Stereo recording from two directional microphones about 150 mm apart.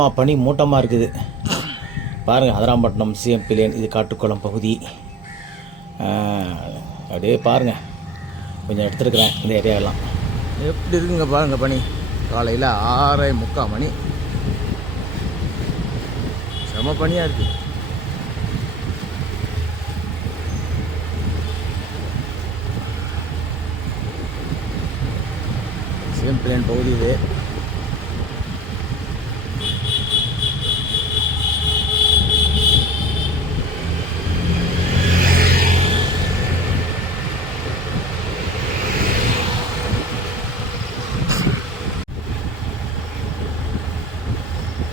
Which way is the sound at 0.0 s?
40° right (ahead or behind).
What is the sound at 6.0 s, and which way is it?
Speech, 45° right (ahead or behind).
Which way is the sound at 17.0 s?
20° right (ahead or behind).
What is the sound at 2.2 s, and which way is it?
Speech, 45° right (ahead or behind).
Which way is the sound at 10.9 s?
20° right (ahead or behind).